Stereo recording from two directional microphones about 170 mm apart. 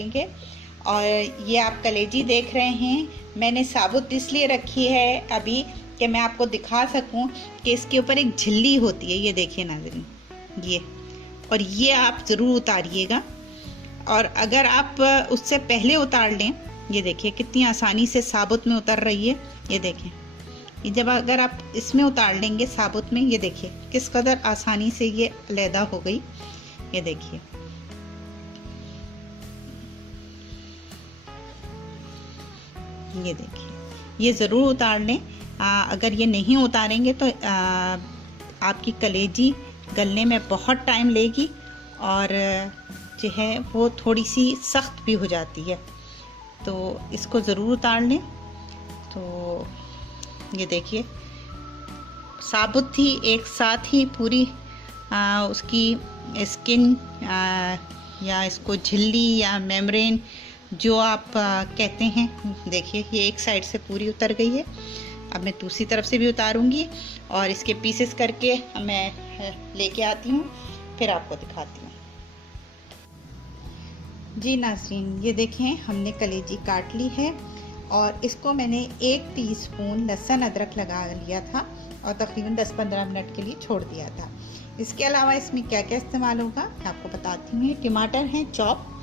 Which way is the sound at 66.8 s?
35° left (ahead or behind).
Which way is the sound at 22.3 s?
40° left (ahead or behind).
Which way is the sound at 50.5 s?
35° left (ahead or behind).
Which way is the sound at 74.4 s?
55° left (ahead or behind).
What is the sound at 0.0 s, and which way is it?
A woman's voice, 40° left (ahead or behind).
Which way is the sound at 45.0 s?
35° left (ahead or behind).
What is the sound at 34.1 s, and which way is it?
Speech, 35° left (ahead or behind).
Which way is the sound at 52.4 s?
30° left (ahead or behind).